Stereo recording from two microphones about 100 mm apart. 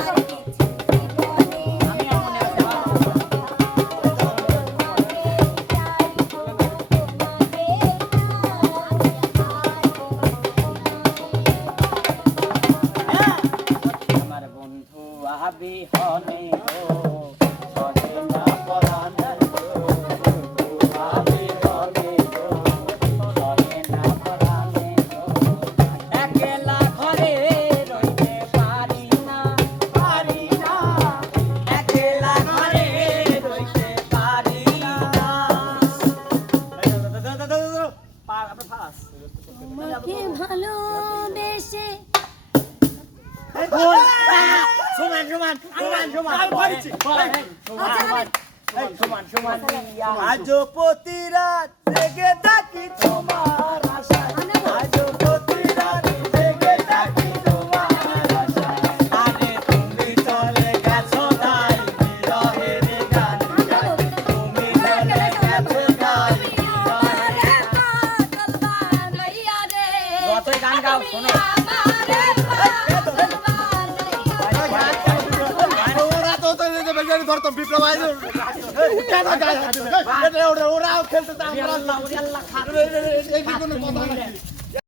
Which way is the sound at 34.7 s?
25° right (ahead or behind).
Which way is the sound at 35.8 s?
45° left (ahead or behind).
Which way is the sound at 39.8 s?
20° right (ahead or behind).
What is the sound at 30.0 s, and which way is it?
Music, 40° right (ahead or behind).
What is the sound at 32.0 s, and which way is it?
Music, 25° right (ahead or behind).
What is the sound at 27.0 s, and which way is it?
Music, 60° right (ahead or behind).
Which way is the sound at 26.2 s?
60° right (ahead or behind).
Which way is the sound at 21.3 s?
40° right (ahead or behind).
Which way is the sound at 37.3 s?
20° right (ahead or behind).